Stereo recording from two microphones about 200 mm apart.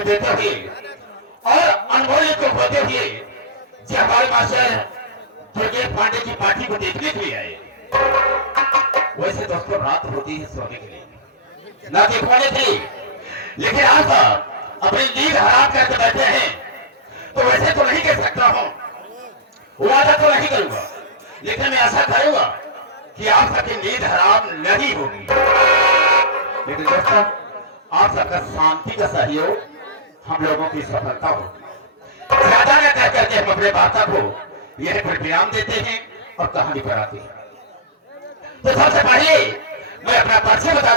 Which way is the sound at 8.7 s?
50° right (ahead or behind).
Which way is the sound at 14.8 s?
50° right (ahead or behind).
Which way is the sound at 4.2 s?
50° right (ahead or behind).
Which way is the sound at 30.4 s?
55° right (ahead or behind).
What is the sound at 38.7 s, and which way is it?
Speech, 50° right (ahead or behind).